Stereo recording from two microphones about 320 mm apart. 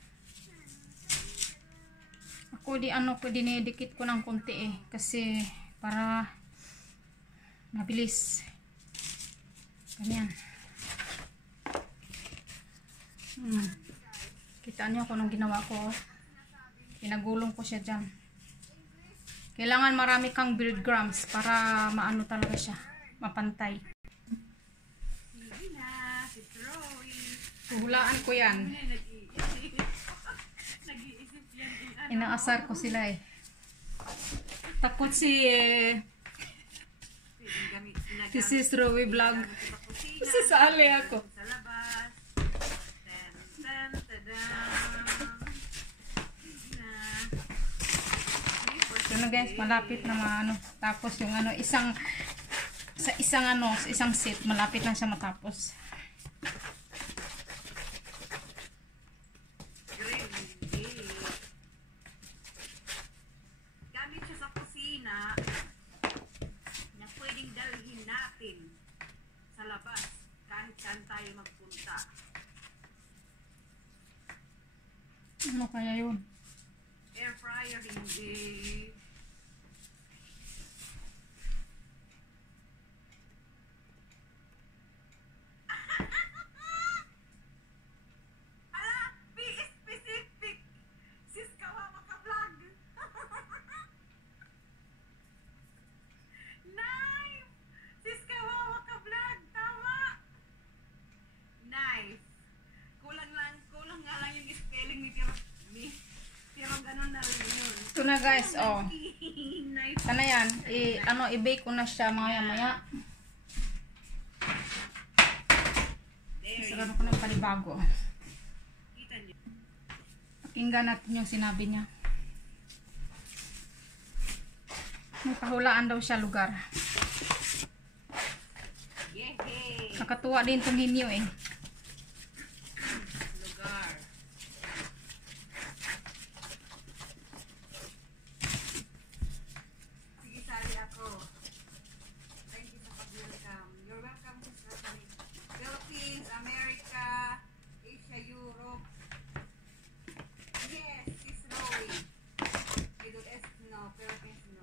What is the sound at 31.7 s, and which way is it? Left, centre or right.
A woman's voice, centre.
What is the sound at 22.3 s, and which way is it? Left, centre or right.
A woman's voice, centre.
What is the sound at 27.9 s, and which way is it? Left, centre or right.
Speech, right.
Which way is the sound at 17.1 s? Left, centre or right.
Centre.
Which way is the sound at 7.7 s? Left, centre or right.
Centre.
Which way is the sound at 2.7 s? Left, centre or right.
Centre.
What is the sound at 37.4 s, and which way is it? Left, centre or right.
Speech, right.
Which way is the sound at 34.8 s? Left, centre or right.
Centre.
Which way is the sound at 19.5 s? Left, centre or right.
Centre.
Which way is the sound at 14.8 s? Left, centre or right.
Centre.